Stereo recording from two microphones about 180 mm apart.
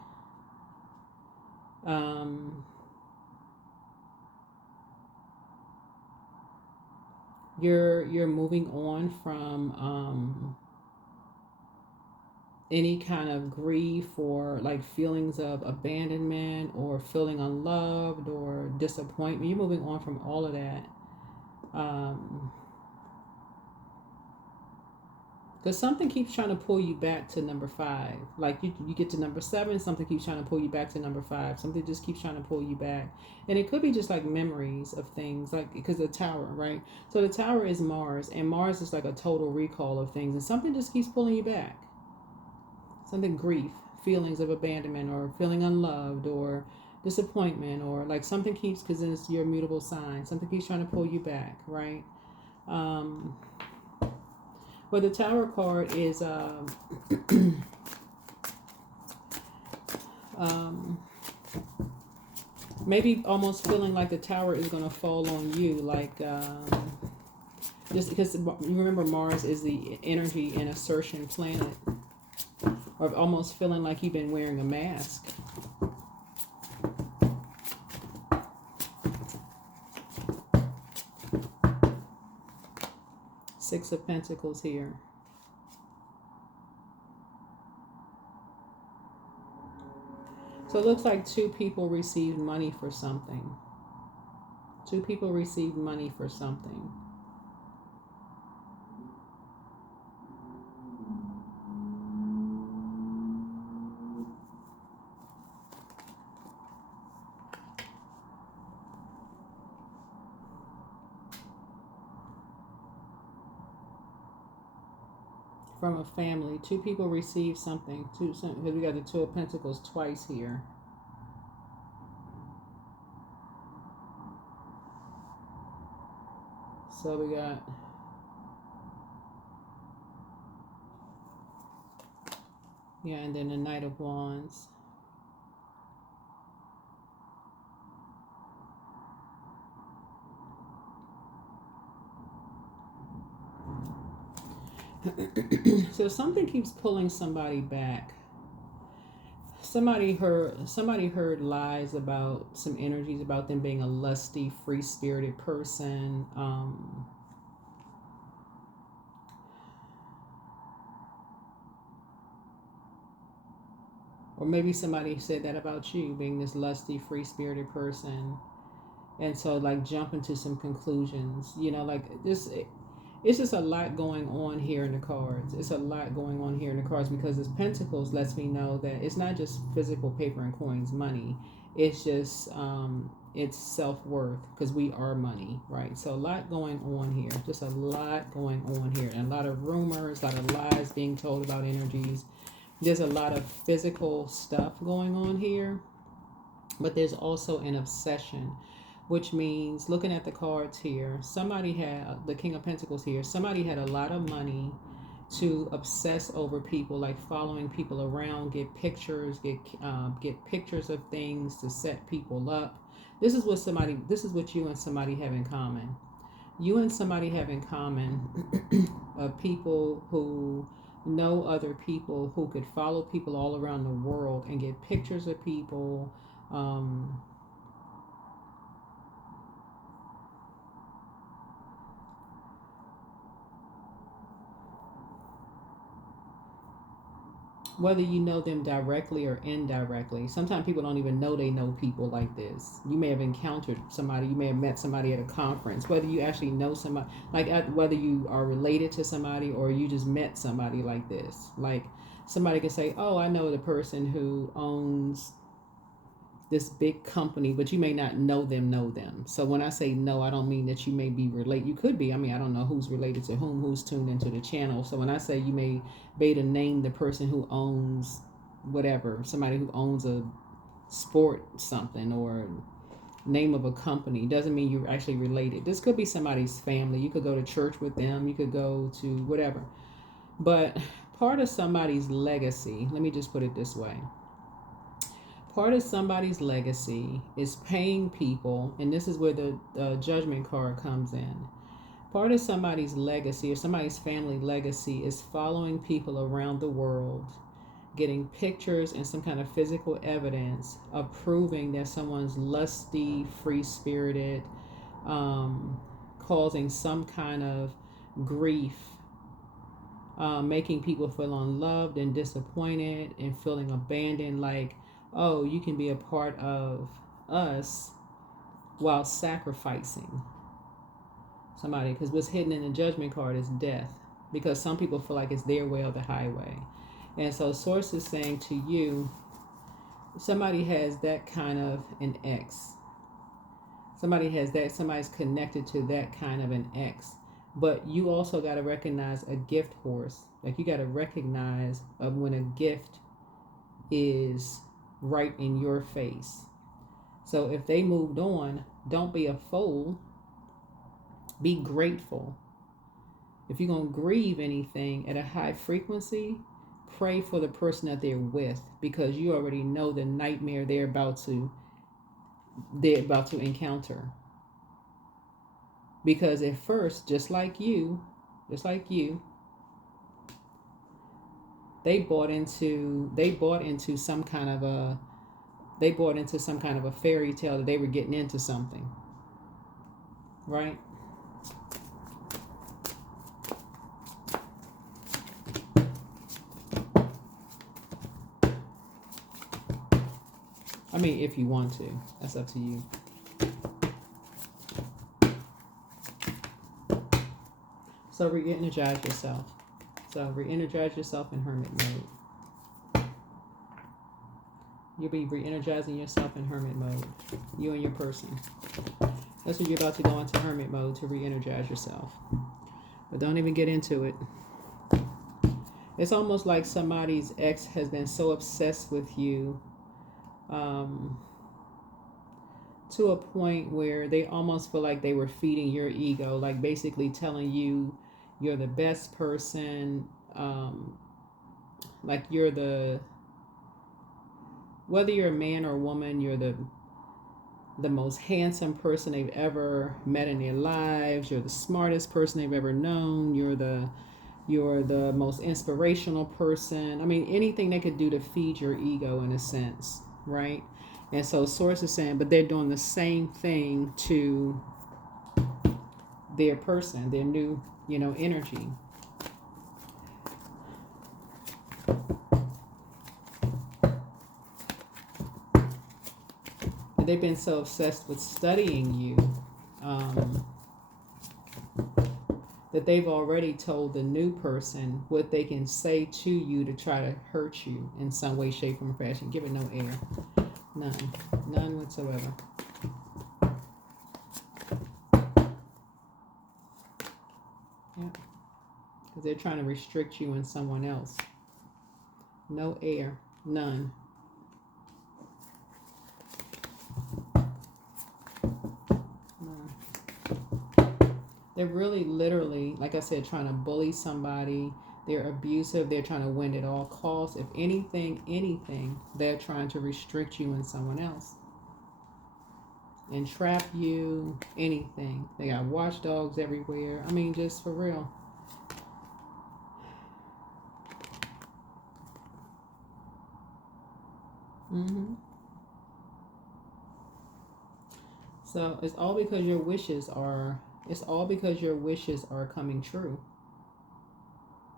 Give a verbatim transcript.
Um, you're you're moving on from um, any kind of grief or like feelings of abandonment or feeling unloved or disappointment. You're moving on from all of that. Um, because something keeps trying to pull you back to number five. Like you, you get to number seven, something keeps trying to pull you back to number five. Something just keeps trying to pull you back. And it could be just like memories of things, like because the tower, right? So the tower is Mars, and Mars is like a total recall of things. And something just keeps pulling you back. Something grief, feelings of abandonment or feeling unloved or disappointment, or like something keeps, because it's your immutable sign, something keeps trying to pull you back, right? Um, Well, the Tower card is um, um, maybe almost feeling like the tower is going to fall on you, like um, just because you remember Mars is the energy and assertion planet, or almost feeling like you've been wearing a mask. Six of Pentacles here. So it looks like two people received money for something. Two people received money for something. From a family. Two people received something. Two, some, we got the Two of Pentacles twice here. So we got yeah, and then the Knight of Wands. So something keeps pulling somebody back. Somebody heard somebody heard lies about some energies about them being a lusty, free-spirited person. Um, or maybe somebody said that about you, being this lusty, free-spirited person. And so like jumping to some conclusions, you know, like this. It, It's just a lot going on here in the cards. It's a lot going on here in the cards because this Pentacles lets me know that it's not just physical paper and coins, money. It's just, um, it's self-worth because we are money, right? So a lot going on here. Just a lot going on here. And a lot of rumors, a lot of lies being told about energies. There's a lot of physical stuff going on here. But there's also an obsession, which means, looking at the cards here, somebody had, the King of Pentacles here, somebody had a lot of money to obsess over people, like following people around, get pictures, get um, get pictures of things to set people up. This is what somebody, this is what you and somebody have in common. You and somebody have in common of people who know other people who could follow people all around the world and get pictures of people, um, whether you know them directly or indirectly. Sometimes people don't even know they know people like this. You may have encountered somebody, you may have met somebody at a conference, whether you actually know somebody, like whether you are related to somebody or you just met somebody like this. Like somebody can say, oh, I know the person who owns this big company, but you may not know them, know them. So when I say no, I don't mean that you may be related. You could be. I mean, I don't know who's related to whom, who's tuned into the channel. So when I say you may be to name the person who owns whatever, somebody who owns a sport something or name of a company. Doesn't mean you're actually related. This could be somebody's family. You could go to church with them. You could go to whatever. But part of somebody's legacy, let me just put it this way. Part of somebody's legacy is paying people, and this is where the uh, judgment card comes in. Part of somebody's legacy or somebody's family legacy is following people around the world, getting pictures and some kind of physical evidence of proving that someone's lusty, free-spirited, um, causing some kind of grief, uh, making people feel unloved and disappointed and feeling abandoned, like, oh, you can be a part of us while sacrificing somebody. Because what's hidden in the judgment card is death, because some people feel like it's their way or the highway. And so Source is saying to you, somebody has that kind of an ex. Somebody has that, somebody's connected to that kind of an ex. But you also got to recognize a gift horse. Like, you got to recognize of when a gift is right in your face. So if they moved on, don't be a fool. Be grateful. If you're going to grieve anything at a high frequency, pray for the person that they're with, because you already know the nightmare they're about to they're about to encounter. Because at first, just like you, just like you, they bought into they bought into some kind of a they bought into some kind of a fairy tale that they were getting into something. Right? I mean, if you want to, that's up to you. So re-energize yourself. So re-energize yourself in hermit mode. You'll be re-energizing yourself in hermit mode. You and your person. That's what you're about to go into hermit mode, to re-energize yourself. But don't even get into it. It's almost like somebody's ex has been so obsessed with you, um, to a point where they almost feel like they were feeding your ego, like basically telling you you're the best person, um, like you're the, whether you're a man or a woman, you're the the most handsome person they've ever met in their lives, you're the smartest person they've ever known, you're the you're the most inspirational person. I mean, anything they could do to feed your ego in a sense, right? And so Source is saying, but they're doing the same thing to their person, their new, you know, energy. They've been so obsessed with studying you um, that they've already told the new person what they can say to you to try to hurt you in some way, shape, or fashion. Give it no air. None. None whatsoever. Yeah. Because they're trying to restrict you in someone else. No air. None. They're really literally, like I said, trying to bully somebody. They're abusive. They're trying to win at all costs. If anything, anything, they're trying to restrict you in someone else. Entrap you, anything. They got watchdogs everywhere. I mean, just for real. Mm-hmm. So it's all because your wishes are... It's all because your wishes are coming true.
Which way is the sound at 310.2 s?
35° right (ahead or behind).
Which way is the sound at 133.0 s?
35° right (ahead or behind).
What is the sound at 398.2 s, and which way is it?
Speech, 35° right (ahead or behind).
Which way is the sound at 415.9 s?
40° right (ahead or behind).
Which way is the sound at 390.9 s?
40° right (ahead or behind).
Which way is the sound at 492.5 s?
35° right (ahead or behind).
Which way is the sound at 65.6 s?
35° right (ahead or behind).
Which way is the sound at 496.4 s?
5° right (ahead or behind).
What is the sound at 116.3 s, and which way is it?
Speech, 35° right (ahead or behind).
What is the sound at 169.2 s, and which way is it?
Speech, 35° right (ahead or behind).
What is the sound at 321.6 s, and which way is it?
Speech, 35° right (ahead or behind).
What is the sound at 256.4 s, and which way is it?
Speech, 35° right (ahead or behind).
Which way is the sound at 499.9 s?
5° right (ahead or behind).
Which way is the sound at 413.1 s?
45° right (ahead or behind).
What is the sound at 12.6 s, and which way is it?
Speech, 35° right (ahead or behind).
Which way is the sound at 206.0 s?
35° right (ahead or behind).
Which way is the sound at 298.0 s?
35° right (ahead or behind).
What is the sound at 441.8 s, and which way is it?
Speech, 35° right (ahead or behind).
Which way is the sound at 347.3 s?
35° right (ahead or behind).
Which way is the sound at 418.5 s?
35° right (ahead or behind).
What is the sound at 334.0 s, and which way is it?
Speech, 35° right (ahead or behind).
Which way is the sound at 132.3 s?
5° right (ahead or behind).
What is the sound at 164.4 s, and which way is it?
Speech, 35° right (ahead or behind).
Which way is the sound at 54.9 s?
35° right (ahead or behind).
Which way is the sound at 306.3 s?
35° right (ahead or behind).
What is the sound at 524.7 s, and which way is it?
Speech, 30° right (ahead or behind).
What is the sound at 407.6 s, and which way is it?
Speech, 35° right (ahead or behind).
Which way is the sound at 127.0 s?
35° right (ahead or behind).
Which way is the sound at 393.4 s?
10° right (ahead or behind).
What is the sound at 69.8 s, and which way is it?
Speech, 35° right (ahead or behind).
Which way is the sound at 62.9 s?
35° right (ahead or behind).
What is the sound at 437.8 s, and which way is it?
Speech, 40° right (ahead or behind).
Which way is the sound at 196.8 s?
35° right (ahead or behind).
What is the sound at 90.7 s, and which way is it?
Speech, 35° right (ahead or behind).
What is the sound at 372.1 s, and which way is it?
Speech, 35° right (ahead or behind).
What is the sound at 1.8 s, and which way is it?
Speech, 35° right (ahead or behind).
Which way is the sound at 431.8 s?
40° right (ahead or behind).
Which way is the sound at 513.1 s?
35° right (ahead or behind).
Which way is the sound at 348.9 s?
35° right (ahead or behind).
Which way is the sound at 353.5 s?
35° right (ahead or behind).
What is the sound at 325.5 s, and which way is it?
Speech, 35° right (ahead or behind).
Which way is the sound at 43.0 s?
35° right (ahead or behind).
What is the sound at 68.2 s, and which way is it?
Speech, 35° right (ahead or behind).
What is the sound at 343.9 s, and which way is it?
Speech, 35° right (ahead or behind).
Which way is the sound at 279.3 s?
35° right (ahead or behind).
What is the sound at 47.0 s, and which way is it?
Speech, 35° right (ahead or behind).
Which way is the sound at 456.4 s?
40° right (ahead or behind).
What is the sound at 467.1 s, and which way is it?
Speech, 35° right (ahead or behind).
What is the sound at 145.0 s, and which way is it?
Speech, 30° right (ahead or behind).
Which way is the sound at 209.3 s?
35° right (ahead or behind).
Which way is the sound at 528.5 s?
30° right (ahead or behind).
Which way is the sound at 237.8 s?
35° right (ahead or behind).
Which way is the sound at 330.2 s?
35° right (ahead or behind).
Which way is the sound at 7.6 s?
30° right (ahead or behind).